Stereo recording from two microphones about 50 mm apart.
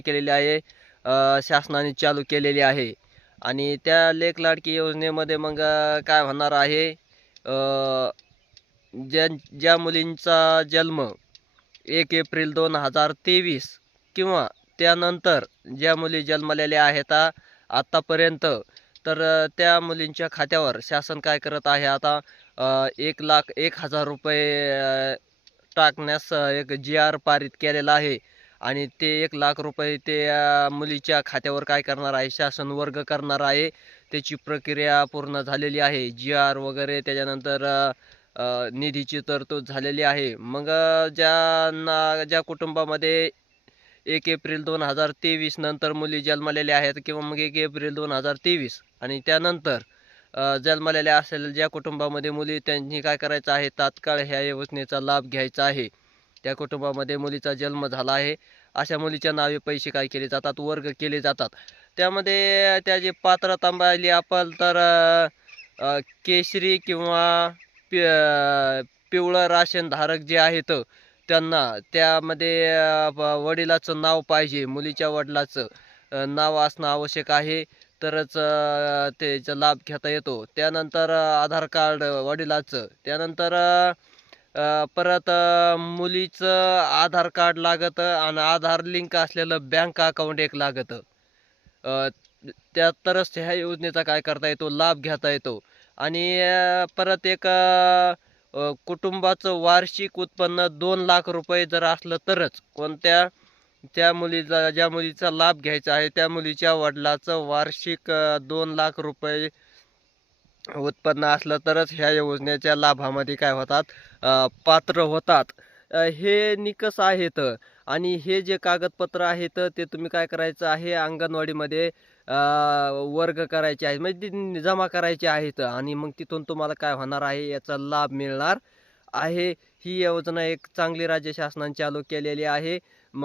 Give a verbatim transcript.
केलेली आहे, शासनाने चालू केलेली आहे। आणि त्या लेक लाडकी योजनेमध्ये मग काय होणार आहे, ज्या ज्या मुलींचा जन्म एक एप्रिल दोन हजार तेवीस किंवा त्यानंतर ज्या मुली जन्मलेल्या आहेत आत्तापर्यंत, तर त्या मुलींच्या खात्यावर शासन काय करत आहे, आता एक लाख एक हजार रुपये टाकण्यास एक जी आर पारित केलेला आहे। आणि ते एक लाख रुपये ते मुलीच्या खात्यावर काय करणार आहे, शासन वर्ग करणार आहे। त्याची प्रक्रिया पूर्ण झालेली आहे, जी आर वगैरे, त्याच्यानंतर निधीची तरतूद झालेली आहे। मग ज्यांना ज्या कुटुंबामध्ये एक एप्रिल दोन हजार तेवीस नंतर मुली जन्मलेल्या आहेत किंवा मग एक एप्रिल दोन हजार तेवीस आणि त्यानंतर जन्मलेल्या असेल ज्या कुटुंबामध्ये मुली, त्यांनी काय करायचं आहे, तात्काळ ह्या योजनेचा लाभ घ्यायचा आहे। त्या कुटुंबामध्ये मुलीचा जन्म झाला आहे, अशा मुलीच्या नावे पैसे काय केले जातात, वर्ग केले जातात। त्यामध्ये त्याची पात्रता पाहिली आपण तर केशरी किंवा पि पिवळं राशन धारक जे आहेत त्यांना त्यामध्ये वडिलाचं नाव पाहिजे, मुलीच्या वडिलाचं नाव असणं आवश्यक आहे, तरच त्याचा लाभ घेता येतो। त्यानंतर आधार कार्ड वडिलाचं, त्यानंतर परत मुलीचं आधार कार्ड लागतं आणि आधार लिंक असलेलं बँक अकाउंट एक लागतं, त्यात तरच ह्या योजनेचा काय करता येतो, लाभ घेता येतो। आणि परत एक कुटुंबाचं वार्षिक उत्पन्न दोन लाख रुपये जर असलं तरच कोणत्या त्या मुलीचा ज्या मुलीचा लाभ घ्यायचा आहे त्या मुलीच्या वडिलाचं वार्षिक दोन लाख रुपये उत्पन्न असलं तरच ह्या योजनेच्या लाभामध्ये काय होतात, पात्र होतात। हे निकष आहेत। आणि हे जे कागदपत्र आहेत ते तुम्ही काय करायचं आहे, अंगणवाडीमध्ये वर्ग करायचे आहेत, म्हणजे जमा करायचे आहेत। आणि मग तिथून तुम्हाला काय होणार आहे, याचा लाभ मिळणार आहे। ही योजना एक चांगली राज्य शासनाने चालू केलेली आहे।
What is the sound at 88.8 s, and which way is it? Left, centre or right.
Speech, left.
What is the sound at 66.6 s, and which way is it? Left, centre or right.
Speech, left.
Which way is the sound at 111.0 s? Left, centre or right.
Left.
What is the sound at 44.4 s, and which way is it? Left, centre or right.
Speech, left.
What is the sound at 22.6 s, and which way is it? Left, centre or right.
Speech, left.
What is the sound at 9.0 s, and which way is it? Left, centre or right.
Speech, left.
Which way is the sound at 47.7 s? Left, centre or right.
Left.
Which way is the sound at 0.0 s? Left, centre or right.
Left.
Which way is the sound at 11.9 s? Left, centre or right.
Left.